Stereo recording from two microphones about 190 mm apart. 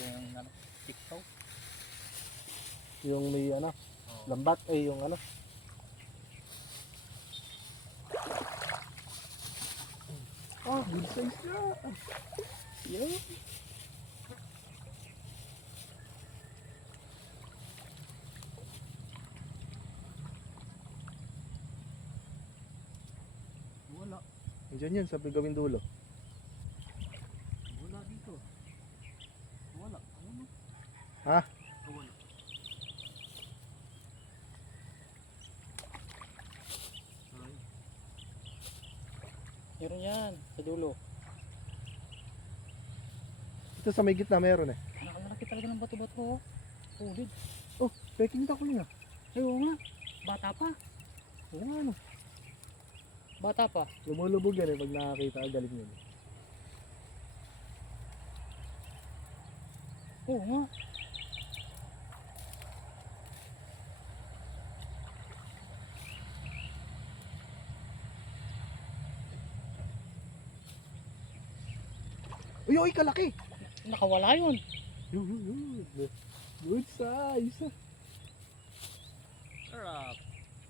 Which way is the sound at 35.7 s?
10° left (ahead or behind).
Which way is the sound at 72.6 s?
50° left (ahead or behind).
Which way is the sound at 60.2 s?
50° left (ahead or behind).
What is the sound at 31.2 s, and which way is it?
Livestock, 55° left (ahead or behind).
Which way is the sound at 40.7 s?
40° left (ahead or behind).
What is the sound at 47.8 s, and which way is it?
Speech, 50° left (ahead or behind).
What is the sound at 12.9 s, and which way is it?
Speech, 40° left (ahead or behind).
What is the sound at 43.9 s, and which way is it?
Speech, 50° left (ahead or behind).